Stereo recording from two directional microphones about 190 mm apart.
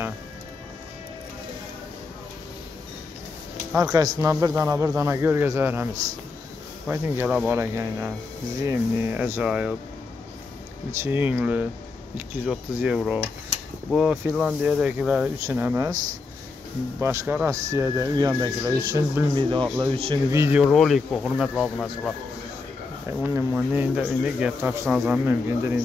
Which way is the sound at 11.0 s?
10° right (ahead or behind).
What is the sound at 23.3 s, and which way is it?
Speech, 10° right (ahead or behind).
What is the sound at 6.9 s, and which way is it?
Speech, 5° right (ahead or behind).